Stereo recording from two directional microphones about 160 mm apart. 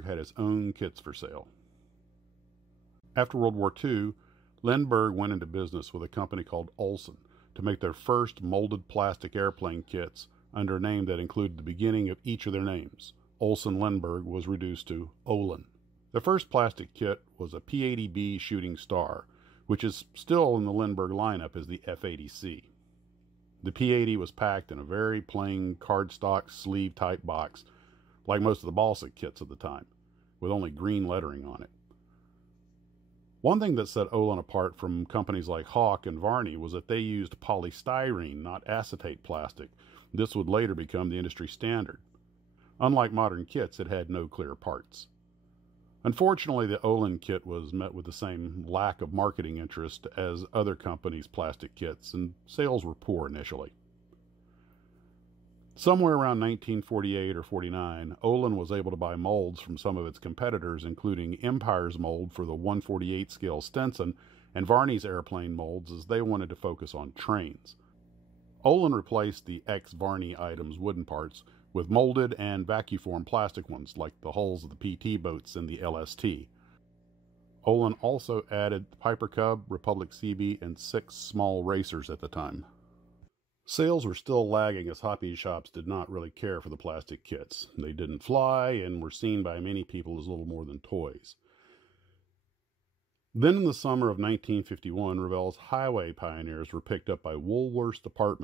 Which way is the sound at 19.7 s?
30° right (ahead or behind).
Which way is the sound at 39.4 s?
30° right (ahead or behind).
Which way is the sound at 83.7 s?
25° right (ahead or behind).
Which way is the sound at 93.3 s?
25° right (ahead or behind).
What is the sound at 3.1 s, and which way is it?
Speech, 30° right (ahead or behind).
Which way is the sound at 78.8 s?
30° right (ahead or behind).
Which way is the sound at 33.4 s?
30° right (ahead or behind).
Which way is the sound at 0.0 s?
25° right (ahead or behind).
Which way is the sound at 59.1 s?
30° right (ahead or behind).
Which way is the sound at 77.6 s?
35° right (ahead or behind).